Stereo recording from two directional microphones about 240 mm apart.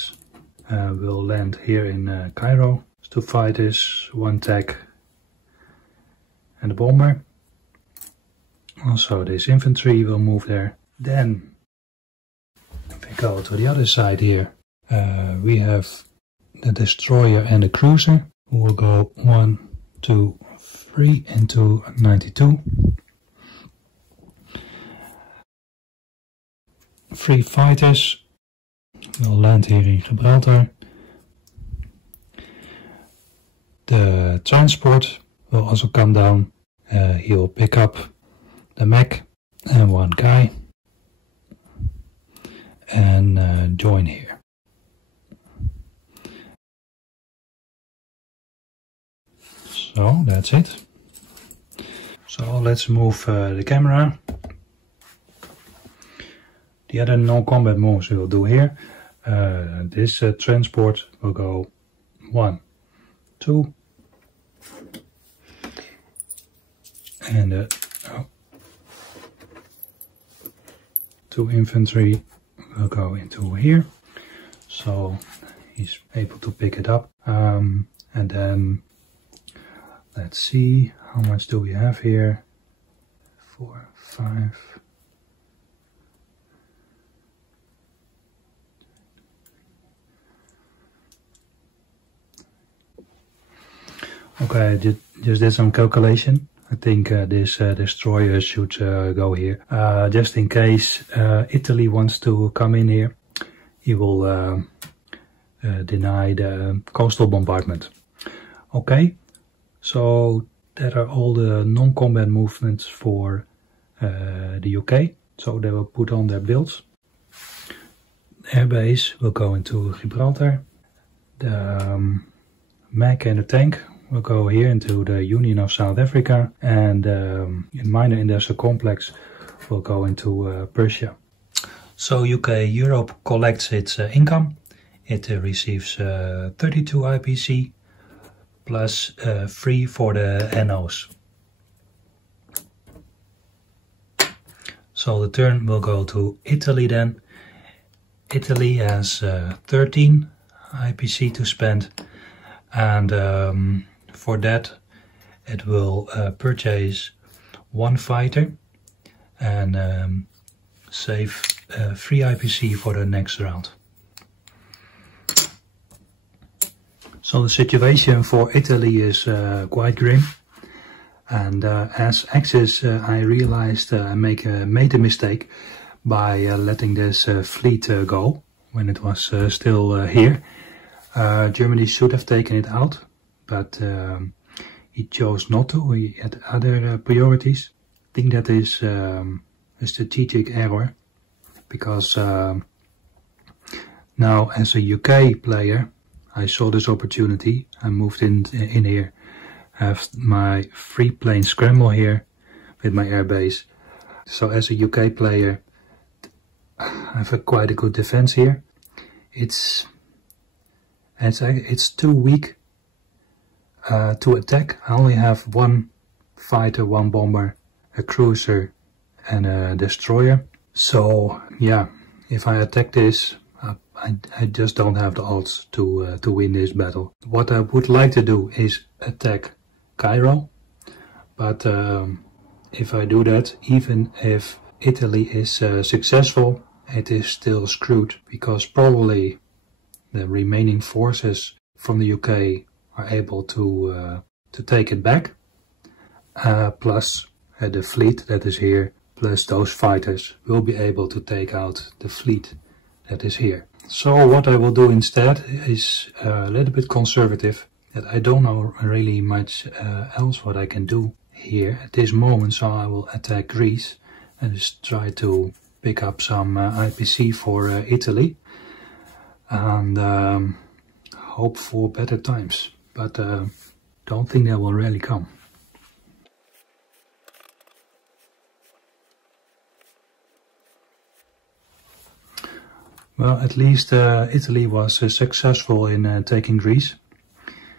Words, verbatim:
uh, will land here in uh, Cairo to fight this one tank and the bomber. Also this infantry will move there. Then if we go to the other side here, uh, we have the destroyer and the cruiser who will go one, two, three into ninety-two. Three fighters will land here in Gibraltar. The transport will also come down. Uh, he will pick up the mech and one guy and uh, join here. So that's it. So let's move uh, the camera. The other non-combat moves we will do here. Uh, this uh, transport will go one, two, and uh, oh, two infantry will go into here. So he's able to pick it up. Um, and then let's see, how much do we have here? Four, five. Okay, just, just did some calculation. I think uh, this uh, destroyer should uh, go here. Uh, just in case uh, Italy wants to come in here, he will uh, uh, deny the coastal bombardment. Okay, so that are all the non-combat movements for uh, the U K. So they will put on their builds. Airbase will go into Gibraltar. The um, mech and the tank will go here into the Union of South Africa, and um, in minor industrial complex will go into uh, Persia. So U K Europe collects its uh, income. It uh, receives uh, thirty-two I P C plus uh, three for the N Os. So the turn will go to Italy then. Italy has uh, thirteen I P C to spend, and um, for that it will uh, purchase one fighter and um, save uh, three I P C for the next round. So the situation for Italy is uh, quite grim, and uh, as Axis uh, I realized uh, I make a, made a mistake by uh, letting this uh, fleet uh, go when it was uh, still uh, here. Uh, Germany should have taken it out, but um, he chose not to. He had other uh, priorities. I think that is um, a strategic error, because um, now as a U K player I saw this opportunity. I moved in in here, have my three plane scramble here with my airbase. So as a U K player I have a quite a good defense here. It's it's it's too weak uh, to attack. I only have one fighter, one bomber, a cruiser and a destroyer. So yeah, if I attack this, uh, I, I just don't have the odds to uh, to win this battle. What I would like to do is attack Cairo, but um, if I do that, even if Italy is uh, successful, it is still screwed, because probably the remaining forces from the U K are able to uh, to take it back, uh, plus uh, the fleet that is here, plus those fighters will be able to take out the fleet that is here. So what I will do instead is uh, a little bit conservative, that I don't know really much uh, else what I can do here at this moment, so I will attack Greece and just try to pick up some uh, I P C for uh, Italy and um, hope for better times, but uh, don't think they will really come. Well, at least uh, Italy was uh, successful in uh, taking Greece.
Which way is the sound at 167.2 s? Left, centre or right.
Centre.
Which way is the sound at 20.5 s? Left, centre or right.
Left.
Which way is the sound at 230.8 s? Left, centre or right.
Centre.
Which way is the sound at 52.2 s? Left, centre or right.
Centre.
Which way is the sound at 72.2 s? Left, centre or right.
Centre.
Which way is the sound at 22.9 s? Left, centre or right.
Centre.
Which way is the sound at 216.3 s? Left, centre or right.
Centre.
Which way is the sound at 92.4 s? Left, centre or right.
Centre.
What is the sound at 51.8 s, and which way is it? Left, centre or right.
Vehicle, left.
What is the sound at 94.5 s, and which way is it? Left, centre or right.
Speech, centre.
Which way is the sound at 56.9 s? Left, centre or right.
Centre.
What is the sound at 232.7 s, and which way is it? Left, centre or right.
Speech, centre.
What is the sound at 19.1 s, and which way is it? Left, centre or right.
Speech, left.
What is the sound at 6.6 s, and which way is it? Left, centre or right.
Speech, centre.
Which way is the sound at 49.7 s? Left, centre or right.
Left.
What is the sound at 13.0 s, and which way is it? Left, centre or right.
Speech, centre.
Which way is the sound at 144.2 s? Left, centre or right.
Centre.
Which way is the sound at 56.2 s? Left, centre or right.
Centre.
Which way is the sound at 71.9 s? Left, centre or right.
Centre.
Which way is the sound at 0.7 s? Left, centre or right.
Centre.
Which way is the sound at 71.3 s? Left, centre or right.
Centre.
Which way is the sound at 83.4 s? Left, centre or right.
Centre.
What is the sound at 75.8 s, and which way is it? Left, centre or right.
Speech, centre.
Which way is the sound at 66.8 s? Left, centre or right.
Centre.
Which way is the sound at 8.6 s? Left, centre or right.
Centre.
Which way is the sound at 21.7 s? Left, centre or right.
Centre.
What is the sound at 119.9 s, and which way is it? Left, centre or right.
Speech, centre.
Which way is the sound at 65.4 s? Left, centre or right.
Centre.